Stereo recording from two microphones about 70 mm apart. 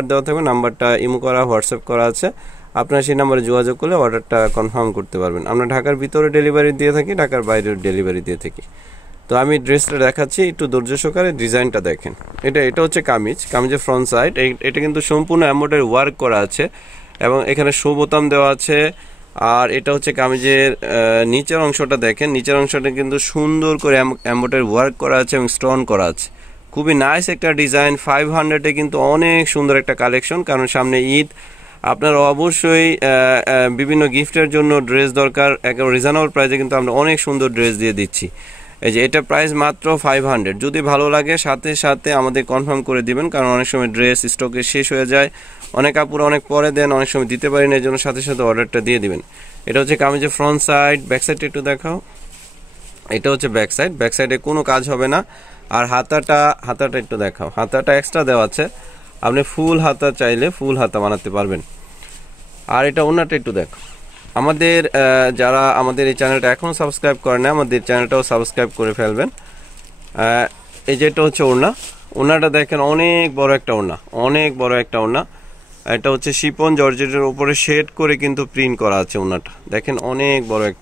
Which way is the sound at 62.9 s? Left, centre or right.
Centre.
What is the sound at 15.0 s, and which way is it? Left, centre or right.
Speech, right.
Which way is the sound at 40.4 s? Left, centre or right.
Right.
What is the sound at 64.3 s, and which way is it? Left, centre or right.
Speech, centre.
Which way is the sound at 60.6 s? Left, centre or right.
Right.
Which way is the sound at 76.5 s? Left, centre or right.
Centre.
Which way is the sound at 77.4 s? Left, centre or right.
Right.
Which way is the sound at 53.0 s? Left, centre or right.
Right.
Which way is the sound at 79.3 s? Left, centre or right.
Right.